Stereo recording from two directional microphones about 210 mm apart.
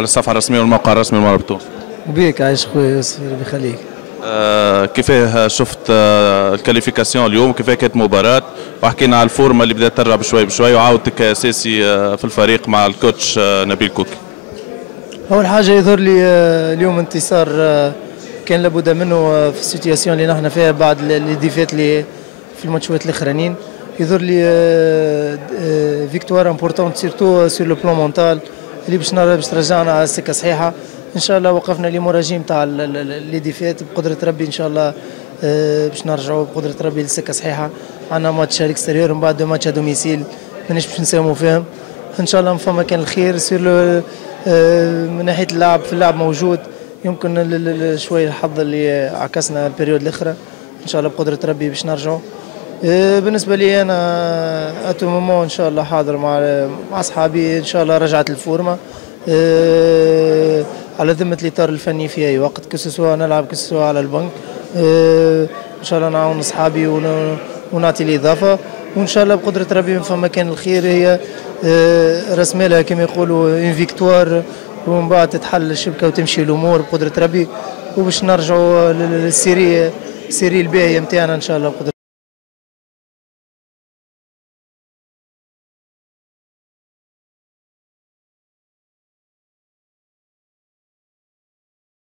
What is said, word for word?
الصفحة الرسمية والموقع الرسمي للمرابطون. وبيك عايش خويا يوسف ربي يخليك. آه كيفاه شفت آه الكاليفيكاسيون اليوم، كيفاه كانت مباراة، وحكينا على الفورمة اللي بدات ترجع بشوي بشوي وعاودتك كأساسي آه في الفريق مع الكوتش آه نبيل كوكي. أول حاجة يظهر لي آه اليوم انتصار آه كان لابد منه آه في السيتياسيون اللي نحن فيها بعد اللي ديفات اللي في الماتشات الأخرانيين. يظهر لي آه آه فيكتوار امبورتونت سيرتو سور لو بلون مونتال اللي باش باش ترجعنا على السكة صحيحة. ان شاء الله وقفنا لمراجيم تاع اللي ديفات بقدره ربي ان شاء الله باش نرجعوا بقدره ربي للسكه صحيحه. عندنا ماتش اكستيريور ومن بعد دو ماتش دوميسيل مانيش باش نساهموا فيهم ان شاء الله. فما كان الخير سير من ناحيه اللعب، في اللعب موجود، يمكن شويه الحظ اللي عكسنا البريود الاخرى ان شاء الله بقدره ربي باش نرجعوا. بالنسبه لي انا اتو مومون ان شاء الله حاضر مع مع اصحابي ان شاء الله. رجعت الفورمه أه على ذمه الاطار الفني في اي وقت، كسوا نلعب كسوا على البنك. أه ان شاء الله نعاون اصحابي ونعطي الاضافه، وان شاء الله بقدره ربي فما كان الخير هي أه رسمي لها كما يقولوا اون فيكتوار، ومن بعد تتحل الشبكه وتمشي الامور بقدره ربي، وباش نرجعوا للسيري السيري الباهيه نتاعنا ان شاء الله بقدره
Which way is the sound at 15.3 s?
15° left (ahead or behind).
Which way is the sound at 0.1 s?
20° left (ahead or behind).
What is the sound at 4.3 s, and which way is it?
A man's voice, 10° left (ahead or behind).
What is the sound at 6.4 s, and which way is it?
A man's voice, 20° left (ahead or behind).